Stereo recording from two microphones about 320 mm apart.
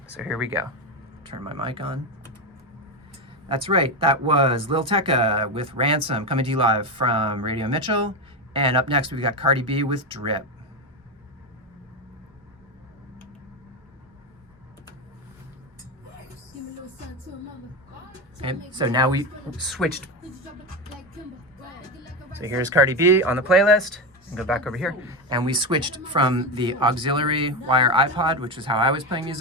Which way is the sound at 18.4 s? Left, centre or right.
Centre.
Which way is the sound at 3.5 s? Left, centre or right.
Centre.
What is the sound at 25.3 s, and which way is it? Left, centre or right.
Speech, centre.